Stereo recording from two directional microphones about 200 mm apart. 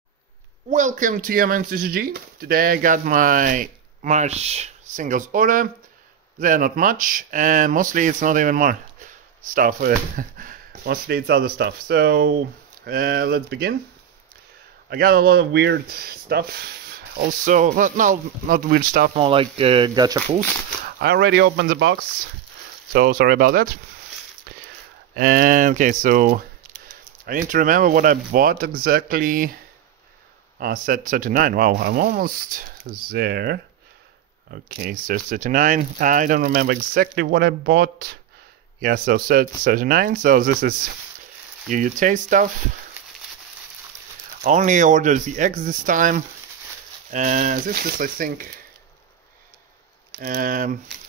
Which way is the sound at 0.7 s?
40° right (ahead or behind).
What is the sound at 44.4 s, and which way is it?
Speech, 40° right (ahead or behind).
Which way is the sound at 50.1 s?
50° right (ahead or behind).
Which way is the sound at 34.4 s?
50° right (ahead or behind).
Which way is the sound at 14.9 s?
45° right (ahead or behind).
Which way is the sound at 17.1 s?
40° right (ahead or behind).